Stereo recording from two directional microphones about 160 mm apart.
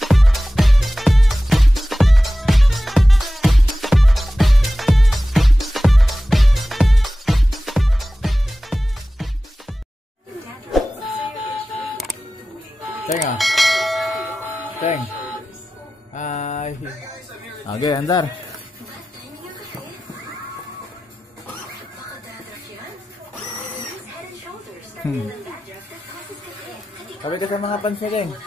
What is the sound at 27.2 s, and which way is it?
Speech, 30° left (ahead or behind).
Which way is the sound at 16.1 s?
50° left (ahead or behind).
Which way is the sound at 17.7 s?
25° left (ahead or behind).